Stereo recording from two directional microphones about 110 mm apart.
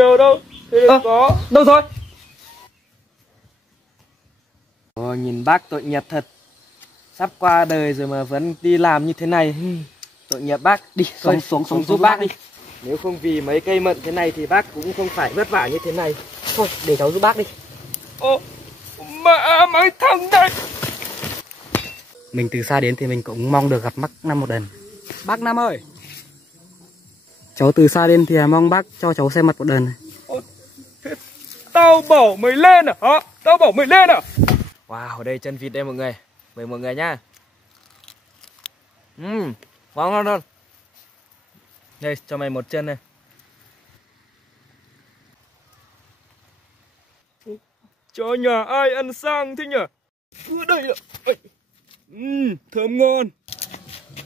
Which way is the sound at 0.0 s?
Centre (ahead or behind).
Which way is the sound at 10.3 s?
10° left (ahead or behind).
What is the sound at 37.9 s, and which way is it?
Biting, 5° left (ahead or behind).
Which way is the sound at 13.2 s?
5° right (ahead or behind).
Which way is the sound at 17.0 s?
25° right (ahead or behind).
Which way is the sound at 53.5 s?
65° left (ahead or behind).